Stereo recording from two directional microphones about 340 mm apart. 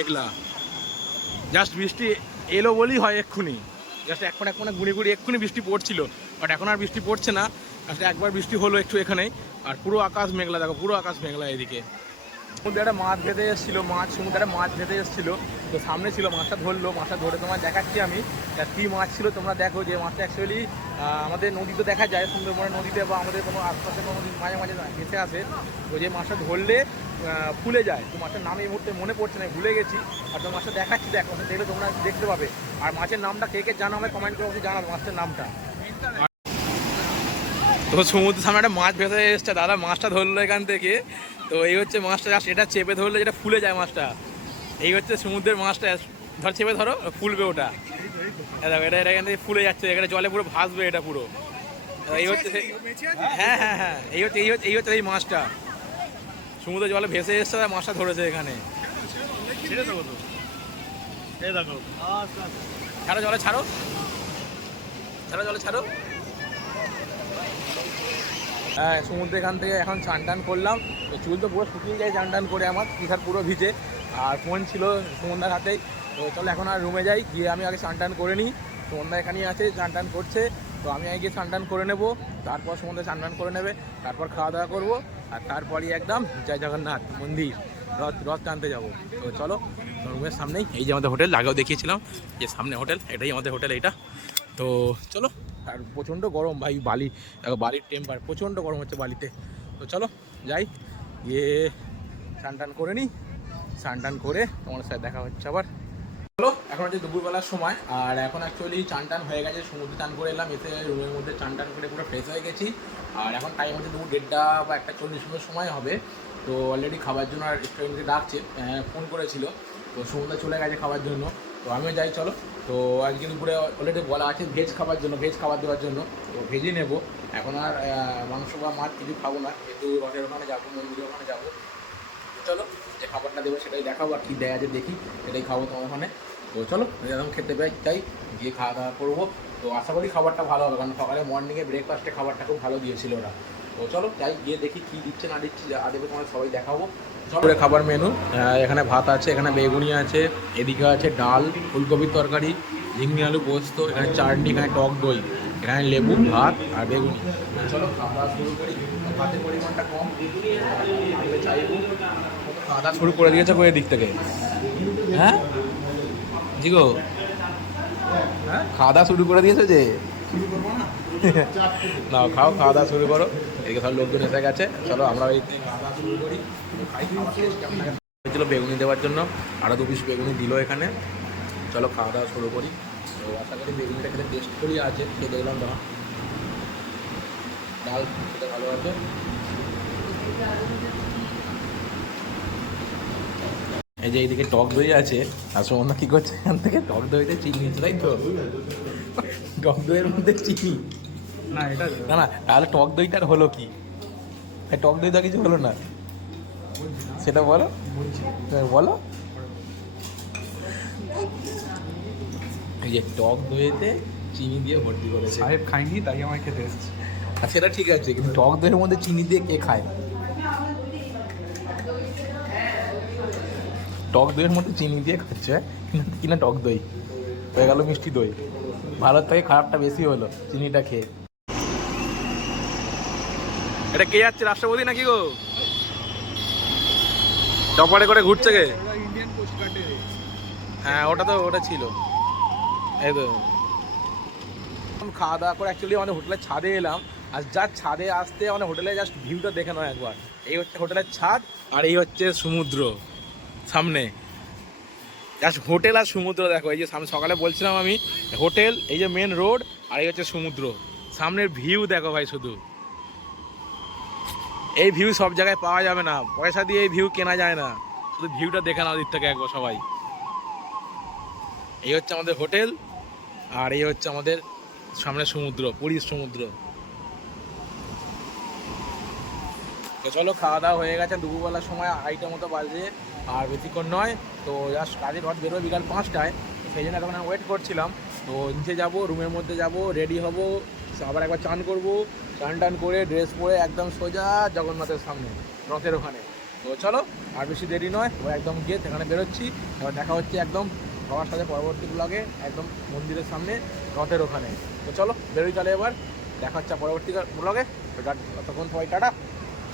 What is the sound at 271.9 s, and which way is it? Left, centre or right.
Speech, centre.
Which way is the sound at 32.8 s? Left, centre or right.
Centre.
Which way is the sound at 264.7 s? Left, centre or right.
Centre.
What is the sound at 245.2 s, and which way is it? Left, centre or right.
Speech, centre.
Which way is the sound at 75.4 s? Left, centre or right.
Centre.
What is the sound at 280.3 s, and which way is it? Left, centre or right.
Speech, centre.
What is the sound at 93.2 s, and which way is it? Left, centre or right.
Speech, left.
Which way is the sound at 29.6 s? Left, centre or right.
Centre.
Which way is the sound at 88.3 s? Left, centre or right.
Centre.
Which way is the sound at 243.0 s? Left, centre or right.
Centre.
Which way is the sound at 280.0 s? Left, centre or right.
Right.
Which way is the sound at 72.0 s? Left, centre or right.
Centre.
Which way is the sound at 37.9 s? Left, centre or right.
Centre.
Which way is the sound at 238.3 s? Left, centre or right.
Centre.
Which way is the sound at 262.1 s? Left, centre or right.
Centre.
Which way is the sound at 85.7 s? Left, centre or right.
Centre.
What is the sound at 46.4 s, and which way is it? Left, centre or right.
Speech, centre.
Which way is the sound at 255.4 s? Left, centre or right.
Centre.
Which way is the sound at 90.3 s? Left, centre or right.
Centre.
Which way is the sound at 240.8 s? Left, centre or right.
Centre.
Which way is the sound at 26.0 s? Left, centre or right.
Centre.